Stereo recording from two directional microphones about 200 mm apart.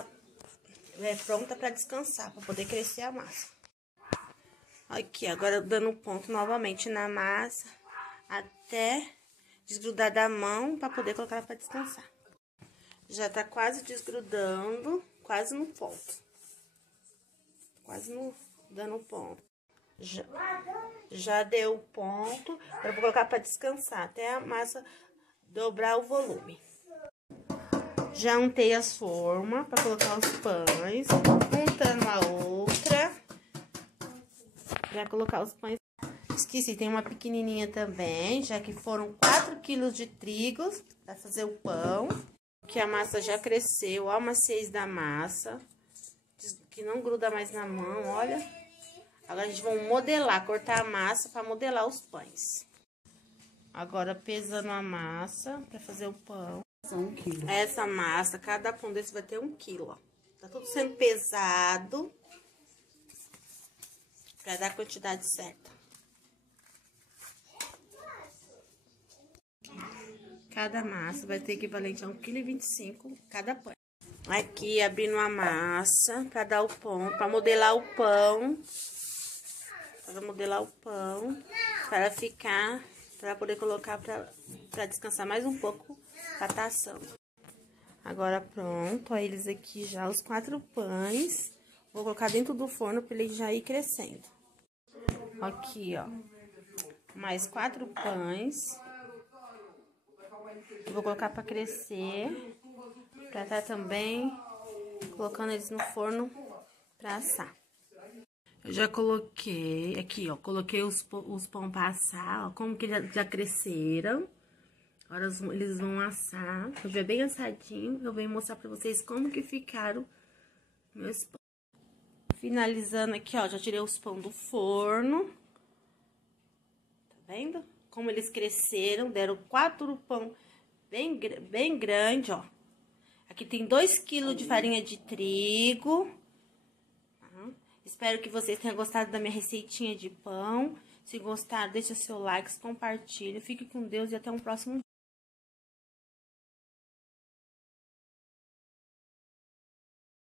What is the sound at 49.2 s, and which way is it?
Speech, 5° right (ahead or behind).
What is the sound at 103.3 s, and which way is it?
A woman's voice, centre (ahead or behind).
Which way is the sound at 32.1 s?
5° left (ahead or behind).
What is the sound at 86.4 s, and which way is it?
A woman's voice, centre (ahead or behind).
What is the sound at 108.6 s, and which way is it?
A woman's voice, 5° left (ahead or behind).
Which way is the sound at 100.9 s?
5° right (ahead or behind).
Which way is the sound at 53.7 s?
Centre (ahead or behind).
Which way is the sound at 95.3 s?
5° right (ahead or behind).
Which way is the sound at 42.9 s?
5° right (ahead or behind).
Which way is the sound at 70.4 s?
5° left (ahead or behind).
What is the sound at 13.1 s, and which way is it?
Speech, 5° left (ahead or behind).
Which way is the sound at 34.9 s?
10° right (ahead or behind).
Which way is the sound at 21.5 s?
5° left (ahead or behind).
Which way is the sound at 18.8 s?
Centre (ahead or behind).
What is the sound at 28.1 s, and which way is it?
A woman's voice, 5° right (ahead or behind).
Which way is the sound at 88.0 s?
Centre (ahead or behind).